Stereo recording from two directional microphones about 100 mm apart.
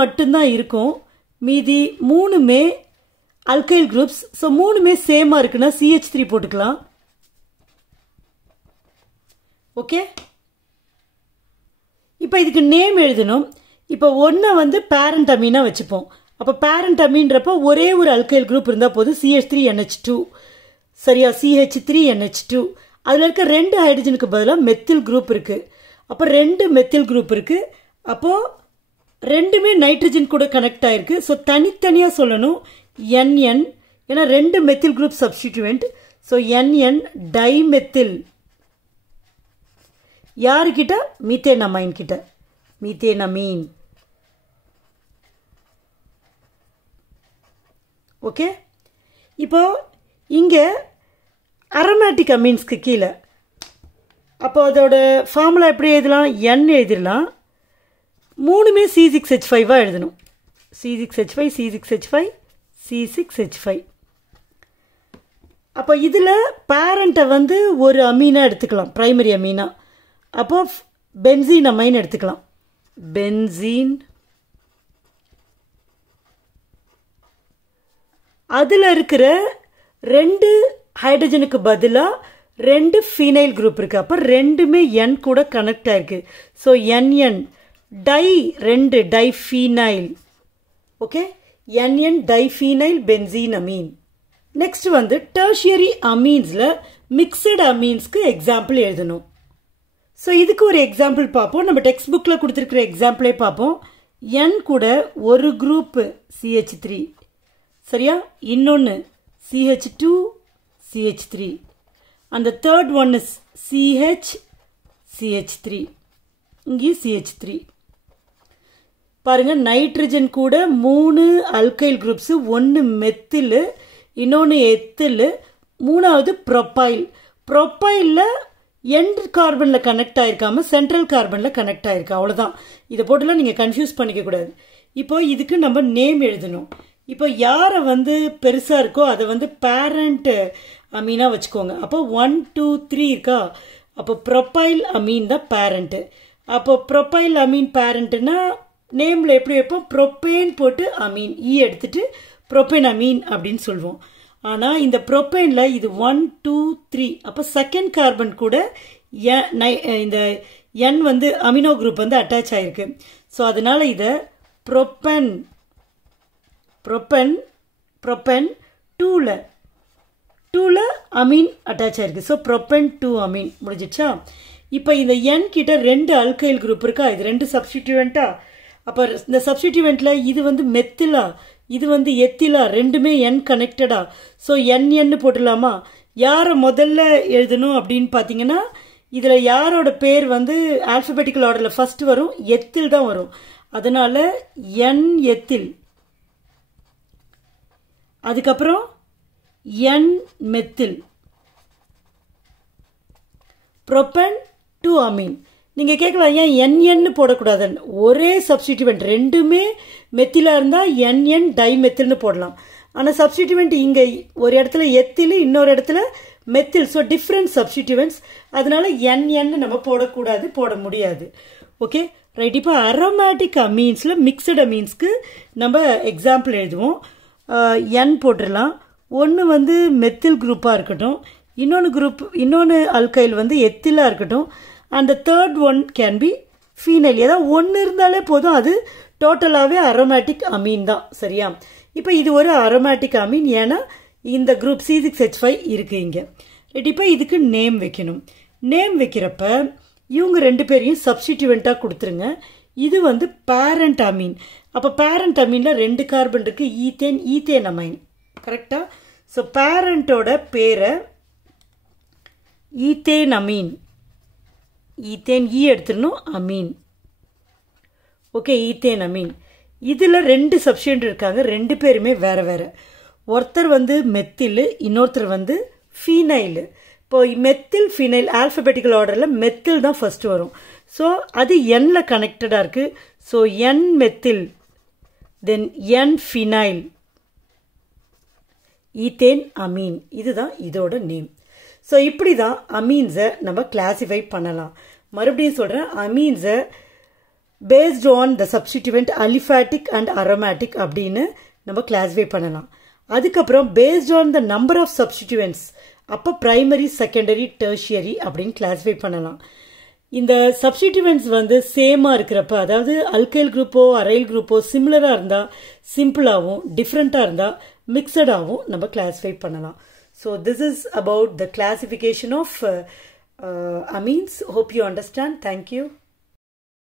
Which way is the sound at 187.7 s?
90° right.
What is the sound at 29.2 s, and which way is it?
Speech, 50° right (ahead or behind).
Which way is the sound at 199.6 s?
55° right (ahead or behind).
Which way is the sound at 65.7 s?
40° right (ahead or behind).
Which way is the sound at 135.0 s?
90° right.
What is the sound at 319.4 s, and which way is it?
Speech, 30° right (ahead or behind).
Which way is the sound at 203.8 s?
55° right (ahead or behind).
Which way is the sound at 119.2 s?
45° right (ahead or behind).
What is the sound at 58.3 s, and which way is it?
Speech, centre (ahead or behind).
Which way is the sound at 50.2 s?
45° right (ahead or behind).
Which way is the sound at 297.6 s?
35° right (ahead or behind).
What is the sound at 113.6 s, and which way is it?
Speech, 55° right (ahead or behind).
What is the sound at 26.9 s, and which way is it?
Speech, 80° right.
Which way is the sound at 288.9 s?
20° right (ahead or behind).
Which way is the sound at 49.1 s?
80° right.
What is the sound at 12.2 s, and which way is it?
A woman's voice, 40° right (ahead or behind).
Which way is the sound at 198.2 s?
65° right (ahead or behind).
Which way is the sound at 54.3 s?
40° right (ahead or behind).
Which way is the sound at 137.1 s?
85° right.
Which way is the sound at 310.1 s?
60° right (ahead or behind).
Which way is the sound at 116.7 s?
50° right (ahead or behind).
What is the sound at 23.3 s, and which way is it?
Speech, 40° right (ahead or behind).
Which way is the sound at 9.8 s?
50° right (ahead or behind).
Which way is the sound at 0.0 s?
50° right (ahead or behind).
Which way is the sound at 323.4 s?
30° right (ahead or behind).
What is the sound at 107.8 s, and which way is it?
Speech, 50° right (ahead or behind).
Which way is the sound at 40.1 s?
40° right (ahead or behind).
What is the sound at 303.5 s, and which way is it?
Speech, 35° right (ahead or behind).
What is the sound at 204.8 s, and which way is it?
A woman's voice, 40° right (ahead or behind).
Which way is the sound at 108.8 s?
50° right (ahead or behind).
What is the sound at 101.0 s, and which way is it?
Speech, 85° right.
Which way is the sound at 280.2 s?
20° right (ahead or behind).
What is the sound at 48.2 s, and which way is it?
Speech, 35° right (ahead or behind).